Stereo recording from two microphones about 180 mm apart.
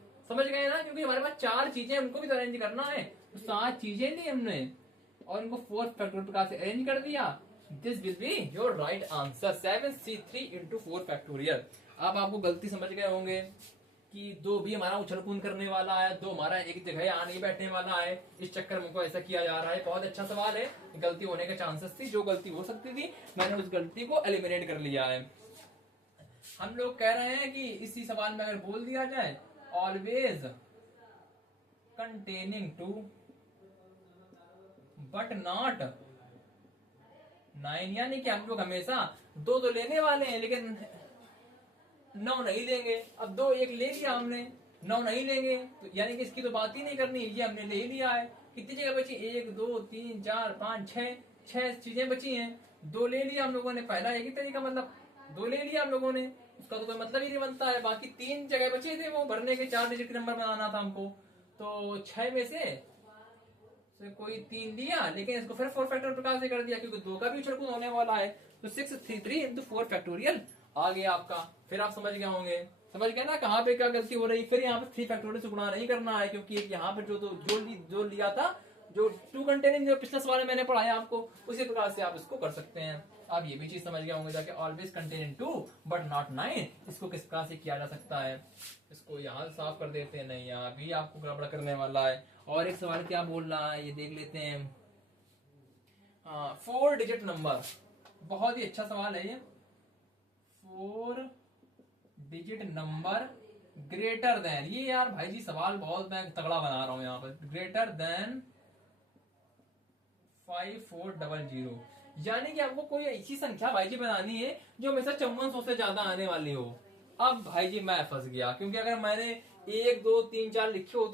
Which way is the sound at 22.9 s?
40° right (ahead or behind).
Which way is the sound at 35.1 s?
10° right (ahead or behind).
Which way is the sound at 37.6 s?
10° right (ahead or behind).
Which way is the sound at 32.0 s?
15° right (ahead or behind).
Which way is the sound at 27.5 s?
20° right (ahead or behind).